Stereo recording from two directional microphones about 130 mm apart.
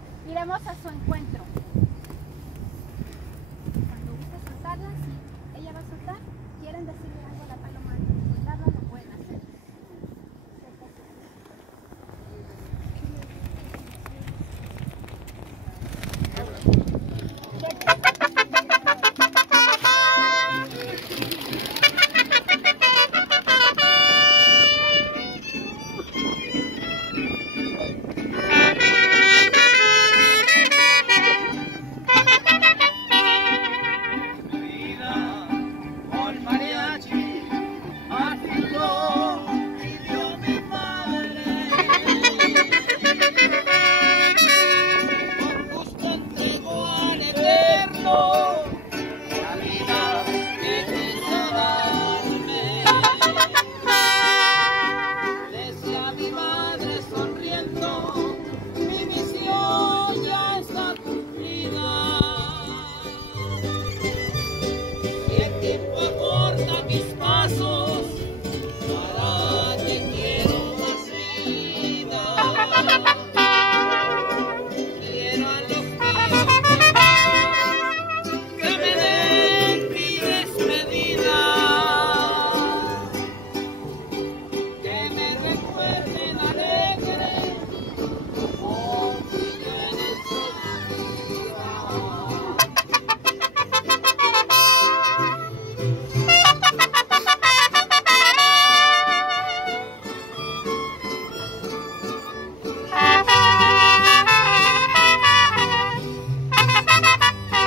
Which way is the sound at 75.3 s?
50° left (ahead or behind).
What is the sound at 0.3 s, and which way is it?
A woman's voice, 15° left (ahead or behind).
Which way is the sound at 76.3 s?
25° left (ahead or behind).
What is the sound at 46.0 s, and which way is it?
Music, 60° right (ahead or behind).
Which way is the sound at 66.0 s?
45° left (ahead or behind).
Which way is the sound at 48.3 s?
30° right (ahead or behind).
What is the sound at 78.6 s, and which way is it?
Music, centre (ahead or behind).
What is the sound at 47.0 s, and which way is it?
Music, 55° right (ahead or behind).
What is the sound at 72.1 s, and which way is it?
Music, 45° left (ahead or behind).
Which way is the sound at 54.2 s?
10° right (ahead or behind).